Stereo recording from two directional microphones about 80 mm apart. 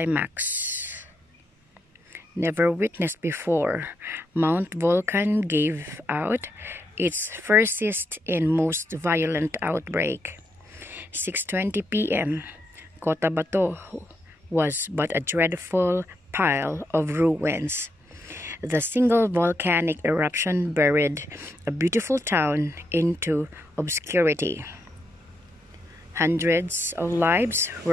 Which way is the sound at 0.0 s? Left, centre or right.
Right.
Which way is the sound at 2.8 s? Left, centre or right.
Right.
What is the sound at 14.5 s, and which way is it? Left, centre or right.
Speech, right.